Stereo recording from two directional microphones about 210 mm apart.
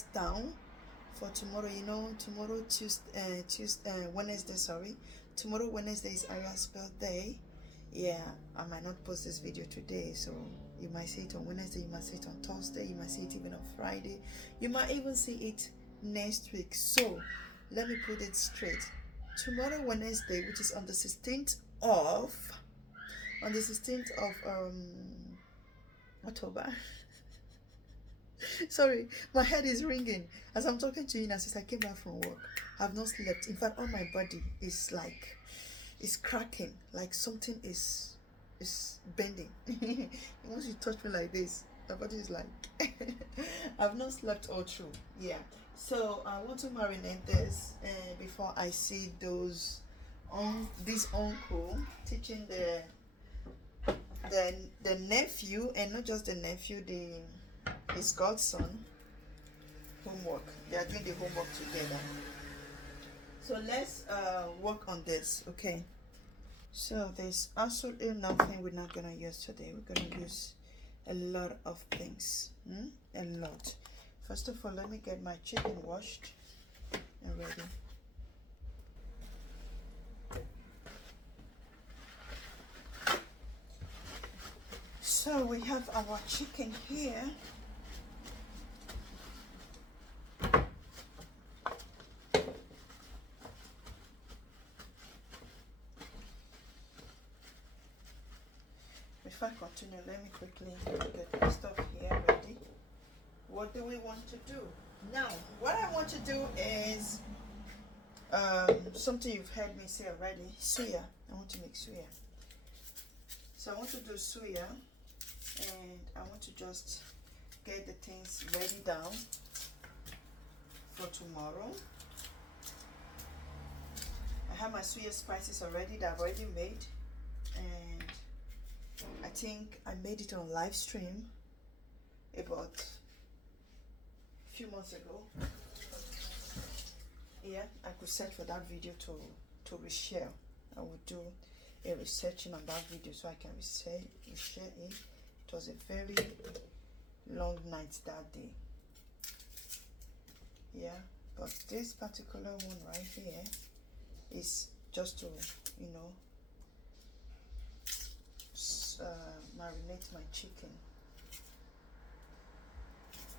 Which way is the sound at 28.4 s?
20° left (ahead or behind).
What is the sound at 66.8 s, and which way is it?
A woman's voice, 20° left (ahead or behind).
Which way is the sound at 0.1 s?
15° left (ahead or behind).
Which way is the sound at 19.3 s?
20° left (ahead or behind).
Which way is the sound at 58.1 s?
20° left (ahead or behind).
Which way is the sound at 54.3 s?
15° left (ahead or behind).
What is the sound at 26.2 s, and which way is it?
Speech, 20° left (ahead or behind).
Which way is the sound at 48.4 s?
20° left (ahead or behind).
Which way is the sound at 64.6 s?
20° left (ahead or behind).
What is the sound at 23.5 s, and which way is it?
Speech, 20° left (ahead or behind).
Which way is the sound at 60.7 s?
15° left (ahead or behind).